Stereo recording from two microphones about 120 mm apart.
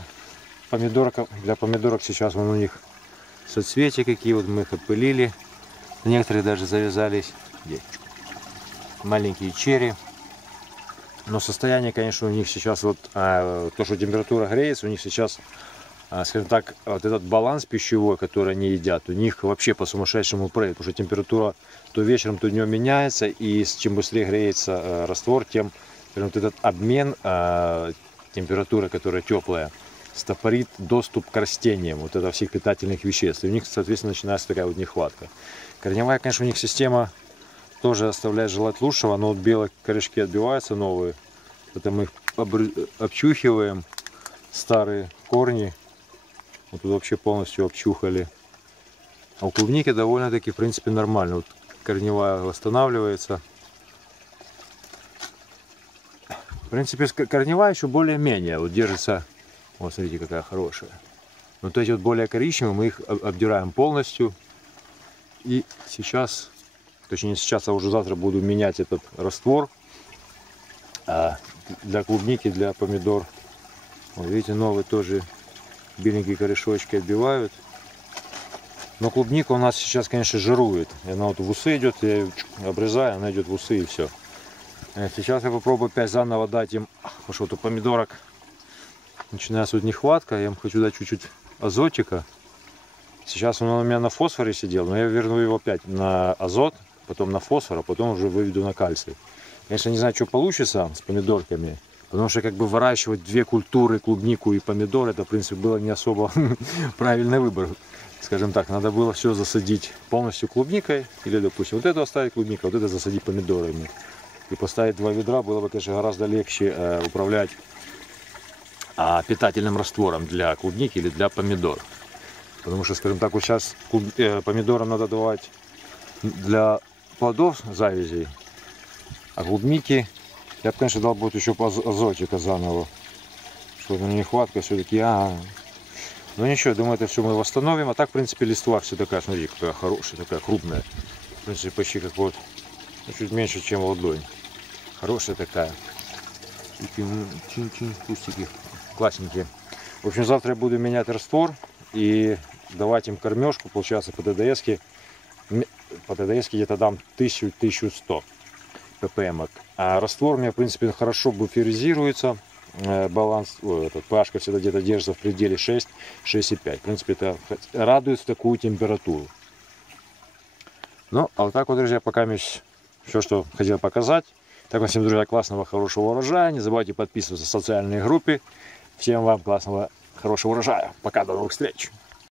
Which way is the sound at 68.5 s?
Centre (ahead or behind).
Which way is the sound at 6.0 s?
5° right (ahead or behind).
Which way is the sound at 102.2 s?
20° left (ahead or behind).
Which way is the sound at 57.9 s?
45° left (ahead or behind).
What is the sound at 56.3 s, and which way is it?
Speech, 10° left (ahead or behind).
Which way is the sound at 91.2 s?
10° left (ahead or behind).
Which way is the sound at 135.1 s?
20° left (ahead or behind).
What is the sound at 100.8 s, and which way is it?
Speech, 40° left (ahead or behind).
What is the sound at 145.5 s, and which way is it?
Speech, 25° left (ahead or behind).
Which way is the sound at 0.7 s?
20° left (ahead or behind).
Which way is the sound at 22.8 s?
5° left (ahead or behind).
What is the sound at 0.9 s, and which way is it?
Speech, 35° left (ahead or behind).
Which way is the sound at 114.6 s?
Centre (ahead or behind).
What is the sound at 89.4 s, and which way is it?
Speech, 5° left (ahead or behind).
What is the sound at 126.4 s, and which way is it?
Speech, 10° left (ahead or behind).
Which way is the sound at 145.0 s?
5° left (ahead or behind).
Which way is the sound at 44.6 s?
20° left (ahead or behind).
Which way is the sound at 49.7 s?
5° left (ahead or behind).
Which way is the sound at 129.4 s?
5° left (ahead or behind).